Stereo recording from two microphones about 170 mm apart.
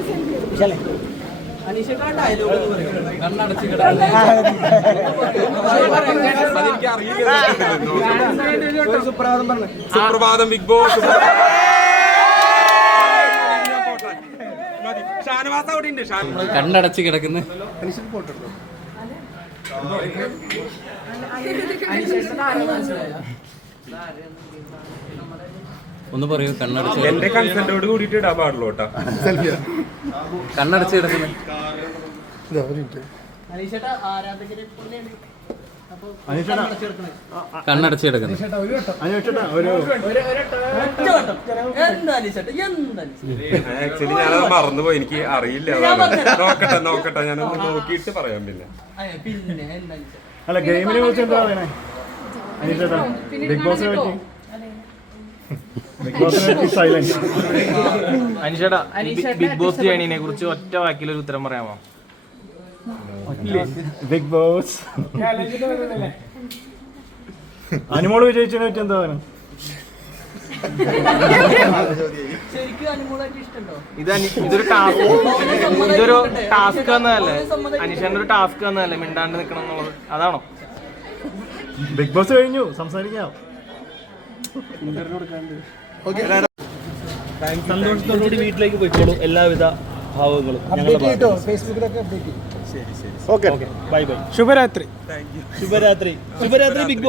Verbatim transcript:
സുപ്രഭാതം big boss. കണ്ണടച്ച് കിടക്കുന്ന ഒന്ന് പറയൂ. കണ്ണടച്ച് എന്റെ കൺസെന്റോട് കൂടിയിട്ട് ഇടാൻ പാടുള്ളൂ കേട്ടോ. കണ്ണടച്ച് കിടക്കുന്ന കണ്ണടച്ച് കിടക്കുന്ന ആക്ച്വലി ഞാനത് മറന്നുപോയി, എനിക്ക് അറിയില്ല. നോക്കട്ടെ നോക്കട്ടെ ഞാനൊന്ന് നോക്കിയിട്ട് പറയാം. പിന്നെ അല്ല ഗെയിമിനെ കുറിച്ച് എന്താ പറയണേ ബിഗ് ബോസിനെ പറ്റി? അനീഷേട്ടാ ബിഗ് ബോസ് ജേണിനെ കുറിച്ച് ഒറ്റ വാക്കിലൊരു ഉത്തരം പറയാമോ? ബിഗ് ബോസ് അനുമോള് വിജയിച്ചതിനെ പറ്റി എന്താ പറയുക? ഇത് ഇതൊരു ടാസ്ക് ഇതൊരു ടാസ്ക് വന്നതല്ലേ? അനീഷേന്റെ ഒരു ടാസ്ക് വന്നതല്ലേ മിണ്ടാണ്ട് നിക്കണം എന്നുള്ളത്? അതാണോ? ബിഗ് ബോസ് കഴിഞ്ഞു, സംസാരിക്കാം. സന്തോഷത്തോടുകൂടി വീട്ടിലേക്ക് പോയിക്കോളൂ. എല്ലാവിധ ഭാവങ്ങളും ശുഭരാത്രി. ശുഭരാത്രി. ശുഭരാത്രി. Big boss.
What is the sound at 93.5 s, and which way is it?
A man's voice, 45° right (ahead or behind).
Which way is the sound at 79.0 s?
10° right (ahead or behind).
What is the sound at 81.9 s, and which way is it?
A man's voice, centre (ahead or behind).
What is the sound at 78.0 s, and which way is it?
A man's voice, centre (ahead or behind).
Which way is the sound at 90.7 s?
25° right (ahead or behind).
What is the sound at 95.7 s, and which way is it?
A man's voice, 45° right (ahead or behind).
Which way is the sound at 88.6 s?
70° right (ahead or behind).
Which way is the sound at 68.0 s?
5° left (ahead or behind).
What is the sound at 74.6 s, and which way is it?
Speech, centre (ahead or behind).